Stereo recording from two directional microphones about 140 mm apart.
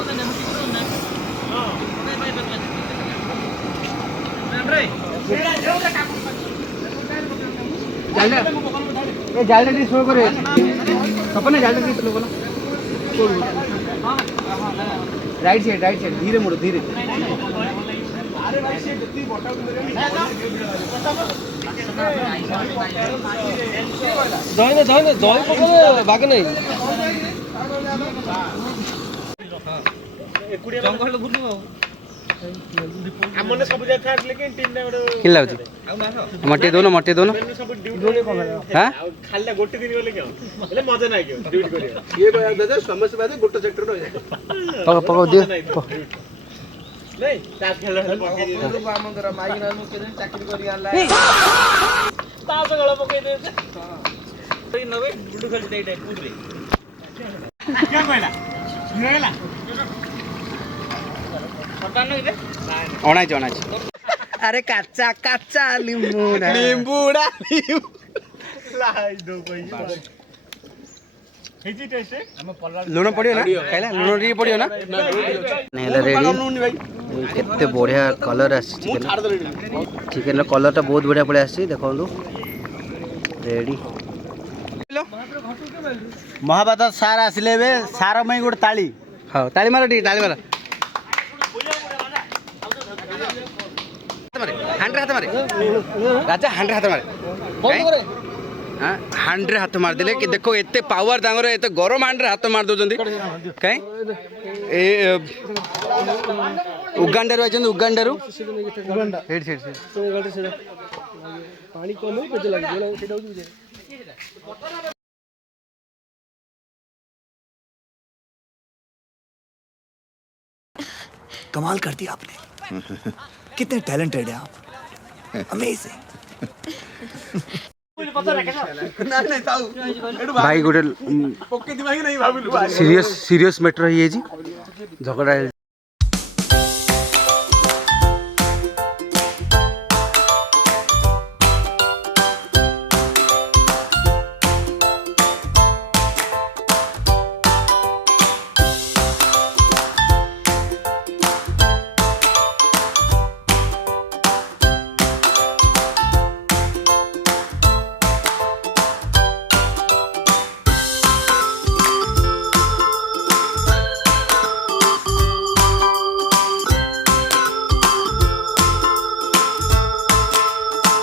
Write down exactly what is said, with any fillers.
জালটা দিয়ে শো করে সপনে জালটা দিয়ে তো লোক না राइट साइड राइट साइड धीरे मुड़ो धीरे अरे भाई से जत्ती बोतल दही ना दही ना दही पकड़ बाग नहीं जंगल बुलु हमने सब जगह खाट लेकिन तीन ना किन लाउची मटे दो ना मटे दो ना हां खाली गोटे दिन गले क्यों એટલે મજા ના ગયો ड्यूटी કર્યો ये भाई दादा समस्या बात है गोटे सेक्टर हो जाए पकड़ पकड़ दियो नहीं तास खेल पकड़ बाम द्वारा माइना नु के चाकरी करी आला तास गळ पकई दे हां तो नवे बुडू खाली दे दे कूद रे क्या कहला हेला पता नहीं रे ओणाई ओणाई अरे कच्चा कच्चा नींबूड़ा नींबूड़ा लाई दो कोई हेजी टेस्ट हम पल्ला लूण पड़ियो ना खाइला लूण री पड़ियो ना नेला रेडी केते बढ़िया कलर आसी चिकन रो कलर ता बहुत बढ़िया पड़े आसी देखो रेडी महाभारत सार आसिले बे सार मई गोटे ताली हां ताली मारो टी ताली मारो हांड्रे हाथ मारे राजा हांड्रे हाथ मारे हां हांड्रे हाथ मार दिले कि देखो एते पावर दांगर एते गरम हांड्रे हाथ मार दो जंदी काई ए उगांडा रो आछन उगांडा रो उगांडा हेड हेड से पानी कम हो बजे लागी सेटा हो कमाल कर दिया आपने कितने टैलेंटेड है आप अमेजिंग भाई गोटे सीरियस सीरियस मैटर है जी झगड़ा है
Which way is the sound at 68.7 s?
90° right.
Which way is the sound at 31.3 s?
90° right.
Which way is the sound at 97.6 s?
35° right (ahead or behind).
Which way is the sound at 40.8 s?
90° right.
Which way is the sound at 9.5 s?
10° left (ahead or behind).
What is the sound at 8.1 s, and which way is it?
Speech, 10° left (ahead or behind).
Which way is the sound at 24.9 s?
90° left.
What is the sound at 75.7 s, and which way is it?
Speech, 5° left (ahead or behind).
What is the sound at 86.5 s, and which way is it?
Speech, 25° left (ahead or behind).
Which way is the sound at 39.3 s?
80° right.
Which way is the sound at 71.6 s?
90° right.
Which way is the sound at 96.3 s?
5° left (ahead or behind).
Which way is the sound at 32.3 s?
90° right.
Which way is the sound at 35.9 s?
90° right.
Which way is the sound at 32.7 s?
90° right.